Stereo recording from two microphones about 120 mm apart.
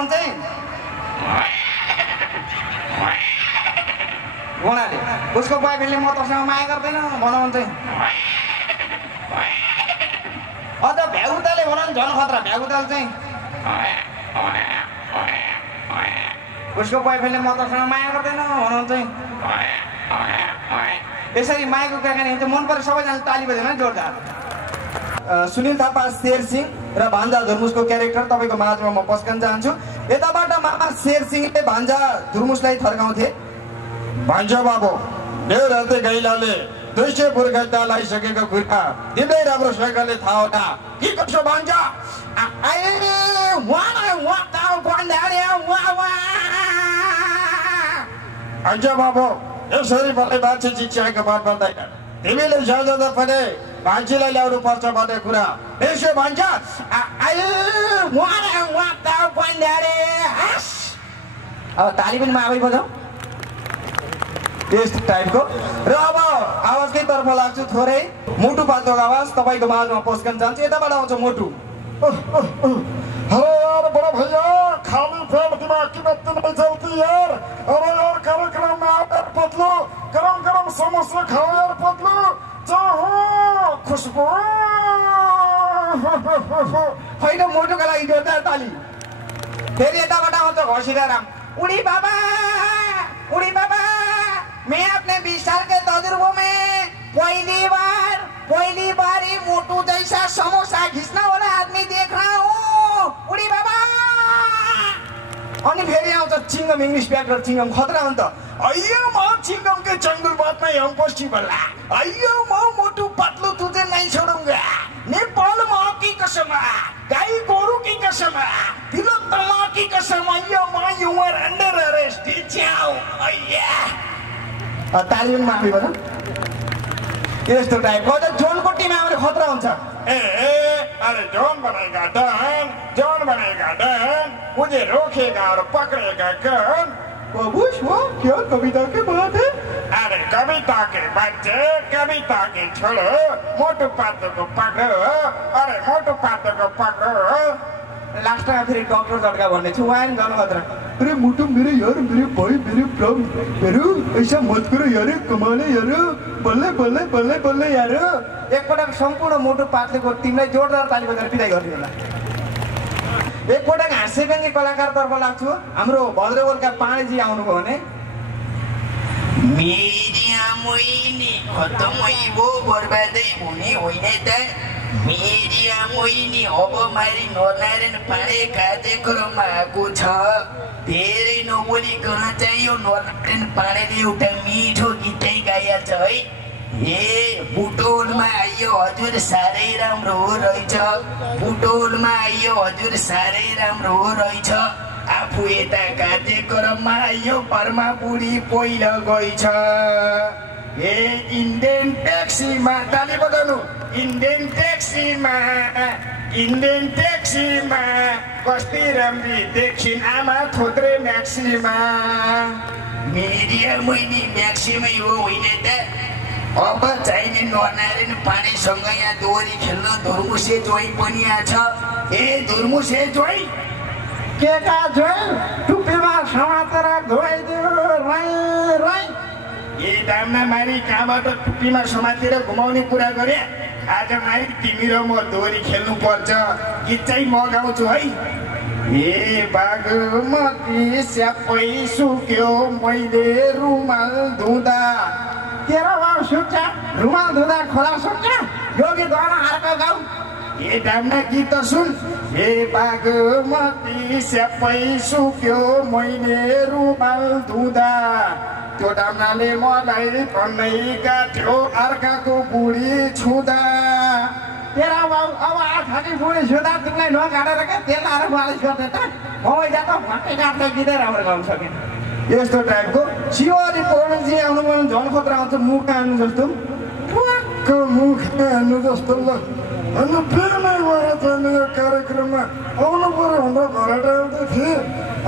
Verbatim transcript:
thing. उहाँले उसको बोयफ्रेन्डले म तसँग माया गर्दैन भनौँ चाहिँ अझ भ्याउताले भनौँ झन् खतरा भ्याउताले चाहिँ उसको बोयफ्रेन्डले म तसँग माया गर्दैन भनौँ चाहिँ यसरी मायाको कुराकानी हुन्छ मन पऱ्यो सबैजनाले ताली बजाउनु जोरदार सुनिल थापा शेर सिंह र भान्जा धुर्मुसको क्यारेक्टर तपाईको माझमा म पस्कन चाहन्छु यताबाट मामा शेर सिंहले भान्जा धुर्मुसलाई थर्काउँथे भान्जा बाबु देउ राते गैलाले दुई सय पुर्खा लाइसकेको कुरा तिमीलाई राम्रोसँगले थाहा होला के कसो भान्जा आए उहाँलाई उहाँ ताउ भन्दाले उहाँ भान्जा बाबु यसरी मलाई मान्छे चिच्याएको बात पर्दैन तिमीले जाँदा पनि भान्जीलाई ल्याउनु पर्छ भन्ने कुरा यसो भन्छ आए उहाँलाई उहाँ ताउ भन्दाले अब ताली पनि मावै बजाऊ यस टाइपको र अब आवाजकै तर्फ लाग्छु थोरै मोटु पात्रोको आवाज तपाईको माझमा पस्कन जान्छ यताबाट आउँछ मोटु हेलो यार बडा भैया खाली पेट दिमाग की बत्ती नहीं चलती यार अरे यार कार्यक्रम में आप पतलू गरम गरम समोसा खाओ यार पतलू चाहो खुशबू होइन मोटुको लागि जोरदार ताली फेरि यताबाट आउँछ घसिराराम उडी बाबा उडी बाबा मैं अपने बीस साल के तजुर्बे में पहली बार पहली बार ही मोटू जैसा समोसा घिसने वाला आदमी देख रहा हूँ उड़ी बाबा अनि फेरि आउँछ चिंगम इंग्लिश प्याक्टर चिंगम खतरा हो त अय्यो म चिंगम के जंगल बात में इम्पॉसिबल अय्यो म मोटू पतलू तुझे नहीं छोड़ूंगा नेपाल माँ की कसम गाई गोरू की कसम तिलोत्तमा की कसम अय्यो म यू आर अंडर अरेस्ट जाओ अय्या ताली पनि माफी भन यस्तो टाइपको अझ जोनको टिम आउने खतरा हुन्छ ए ए अरे जोन बनेगा डन जोन बनेगा डन मुझे रोकेगा और पकड़ेगा कौन वो बुश वो क्या कविता के बात है अरे कविता के बच्चे कविता के छोड़ो मोटू पात्रो को पकड़ो अरे मोटू पात्रो को पकड़ो लास्ट में फिर डॉक्टर झटका भन्ने छु वाइन जानु खतरा अरे मोटू मेरे यार मेरे भाई मेरे प्रभु मेरे ऐसा मत करो यार कमाले यार बल्ले बल्ले बल्ले बल्ले यार एकपटक सम्पूर्ण मोटू पात्रोको टिमलाई जोरदार ताली बजाएर बिदाई गर्ने होला एकपटक हाँस्यव्यङ्ग्य कलाकार तर्फ लाग्छु हाम्रो भद्रगोलका पाणेजी आउनुभयो भने मेरी आमोइनी खतमै भो बर्बादै हुने होइन त मेरी आमोइनी अब मारी नरनारायण पाणे कार्यक्रममा आएको छ धेरै नबोलिकन चाहिँ यो नरनारायण पाणेले एउटा मिठो गीतै गाएको छ है ए बुटोलमा आइयो हजुर साह्रै राम्रो रहेछ बुटोलमा आइयो हजुर साह्रै राम्रो रहेछ आफू यता कार्यक्रममा आइयो परमा बुढी पहिलो गइछ ए इन्डियन ट्याक्सीमा ताली बजाउनु इन्डियन ट्याक्सीमा इन्डियन ट्याक्सीमा कस्ती राम्री देखिन् आमा थोत्रे म्याक्सीमा मेरिया मैनी म्याक्सीमै हो होइन त अब चाहिने नरनारायण पाणेसँग यहाँ दोहोरी खेल्न धुर्मुसे जोई पनि आछ ए धुर्मुसे जोई के का जोई टुप्पीमा समातेर धुवाइदियो राई राई ए दामना मारी कहाँबाट टुप्पीमा समातेर घुमाउने कुरा गरे आज मारी तिमी र म दोहोरी खेल्नु पर्छ गीत चाहिँ म गाउँछु है ए बागमती स्यापै सुक्यो मैले रुमाल धुँदा तेरो बाउ सुक्छ रुमाल धुँदा खोला सुक्छ यो गीत गाउन अर्को गाउँ ए दामना गीत सुन ए बागमती स्यापै सुक्यो मैले रुमाल धुँदा त्यो दामनाले मलाई कन्नै काट्यो अर्काको बुढी छुँदा तेरा बाउ अब आँखाकी बुढी छुँदा तिमीलाई नकाटेर क्या तेल लाएर मालिस गर्ने त मैजा त भट्टै काट्दै गीतै राम्रो गाउन सकेन यस्तो टाइपको शिवरी पौडेलजी आउनुभयो भने झन् खतरा आउँछ मुख आनु जस्तो टक्क मुख आनु जस्तो ल अनि बिहानै भएर चाहिँ यो कार्यक्रममा आउनु पर्यो भनेर घर आउँदै थिएँ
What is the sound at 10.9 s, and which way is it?
A man's voice, 25° right (ahead or behind).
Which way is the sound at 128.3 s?
25° right (ahead or behind).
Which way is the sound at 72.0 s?
25° right (ahead or behind).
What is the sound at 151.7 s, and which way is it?
A man's voice, 25° right (ahead or behind).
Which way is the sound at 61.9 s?
25° right (ahead or behind).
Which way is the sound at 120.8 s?
25° right (ahead or behind).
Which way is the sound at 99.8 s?
25° right (ahead or behind).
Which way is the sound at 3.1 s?
25° right (ahead or behind).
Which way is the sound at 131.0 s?
25° right (ahead or behind).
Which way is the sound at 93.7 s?
25° right (ahead or behind).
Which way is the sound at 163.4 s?
25° right (ahead or behind).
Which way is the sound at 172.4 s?
25° right (ahead or behind).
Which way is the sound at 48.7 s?
25° right (ahead or behind).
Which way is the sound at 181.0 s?
25° right (ahead or behind).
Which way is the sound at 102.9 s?
25° right (ahead or behind).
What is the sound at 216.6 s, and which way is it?
A man's voice, 25° right (ahead or behind).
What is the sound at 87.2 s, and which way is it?
A man's voice, 25° right (ahead or behind).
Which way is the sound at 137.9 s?
25° right (ahead or behind).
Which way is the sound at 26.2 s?
25° right (ahead or behind).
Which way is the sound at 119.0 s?
25° right (ahead or behind).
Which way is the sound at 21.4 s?
25° right (ahead or behind).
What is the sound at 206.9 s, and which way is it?
Speech, 25° right (ahead or behind).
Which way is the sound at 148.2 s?
25° right (ahead or behind).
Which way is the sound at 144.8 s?
25° right (ahead or behind).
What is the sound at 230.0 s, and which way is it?
A man's voice, 25° right (ahead or behind).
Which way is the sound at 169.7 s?
25° right (ahead or behind).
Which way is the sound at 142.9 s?
25° right (ahead or behind).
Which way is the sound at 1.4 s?
25° right (ahead or behind).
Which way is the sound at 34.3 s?
25° right (ahead or behind).